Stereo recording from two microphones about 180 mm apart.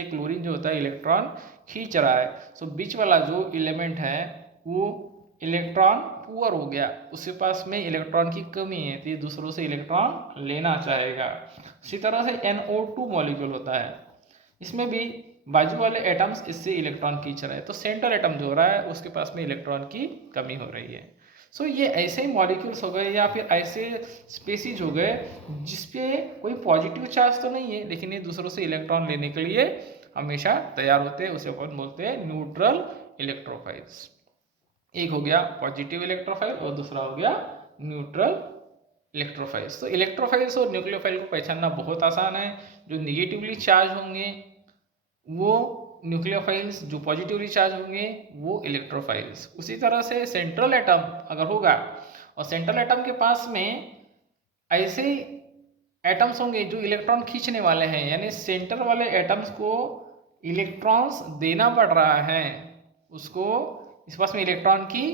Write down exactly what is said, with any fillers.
Chlorine जो होता है इलेक्ट्रॉन खींच रहा है। सो बीच वाला जो एलिमेंट है वो इलेक्ट्रॉन पुअर हो गया, उसके पास में इलेक्ट्रॉन की कमी है, तो ये दूसरों से इलेक्ट्रॉन लेना चाहेगा। इसी तरह से एन ओ टू मॉलिक्यूल होता है, इसमें भी बाजू वाले एटम्स इससे इलेक्ट्रॉन खींच रहे हैं, तो सेंटर एटम जो हो रहा है उसके पास में इलेक्ट्रॉन की कमी हो रही है। सो ये ऐसे मॉलिक्यूल्स हो गए या फिर ऐसे स्पेसीज हो गए जिसपे कोई पॉजिटिव चार्ज तो नहीं है, लेकिन ये दूसरों से इलेक्ट्रॉन लेने के लिए हमेशा तैयार होते हैं, उसे अपन बोलते हैं न्यूट्रल इलेक्ट्रोफाइल्स। एक हो गया पॉजिटिव इलेक्ट्रोफाइल और दूसरा हो गया न्यूट्रल इलेक्ट्रोफाइल्स। तो इलेक्ट्रोफाइल्स और न्यूक्लियोफाइल को पहचानना बहुत आसान है। जो निगेटिवली चार्ज होंगे वो न्यूक्लियोफाइल्स, जो पॉजिटिवली चार्ज होंगे वो इलेक्ट्रोफाइल्स। उसी तरह से सेंट्रल एटम अगर होगा और सेंट्रल एटम के पास में ऐसे एटम्स होंगे जो इलेक्ट्रॉन खींचने वाले हैं, यानी सेंटर वाले एटम्स को इलेक्ट्रॉन्स देना पड़ रहा है, उसको इस पास में इलेक्ट्रॉन की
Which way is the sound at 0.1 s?
45° right (ahead or behind).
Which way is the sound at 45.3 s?
50° right (ahead or behind).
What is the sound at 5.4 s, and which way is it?
A man's voice, 45° right (ahead or behind).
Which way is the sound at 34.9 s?
50° right (ahead or behind).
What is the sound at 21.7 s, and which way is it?
A woman's voice, 50° right (ahead or behind).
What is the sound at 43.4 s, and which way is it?
Speech, 50° right (ahead or behind).